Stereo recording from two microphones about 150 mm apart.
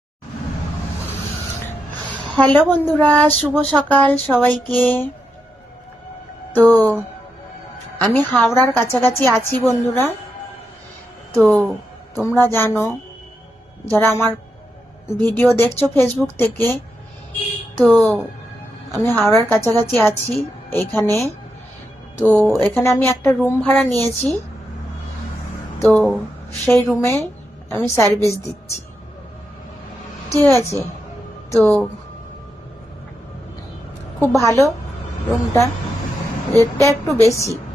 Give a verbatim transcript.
Hello বন্ধুরা, শুভ সকাল সবাইকে। তো আমি হাওড়ার কাছাকাছি আছি বন্ধুরা। তো তোমরা জানো, যারা আমার ভিডিও দেখছো ফেসবুক থেকে, তো আমি হাওড়ার কাছাকাছি আছি এখানে। তো এখানে আমি একটা রুম ভাড়া নিয়েছি, তো সেই রুমে আমি সার্ভিস দিচ্ছি, ঠিক আছে। তো খুব ভালো রুমটা, রেটটা একটু বেশি।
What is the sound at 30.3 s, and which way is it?
A woman's voice, 20° left (ahead or behind).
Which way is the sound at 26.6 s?
15° left (ahead or behind).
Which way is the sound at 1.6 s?
10° left (ahead or behind).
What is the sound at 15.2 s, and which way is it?
A woman's voice, 10° left (ahead or behind).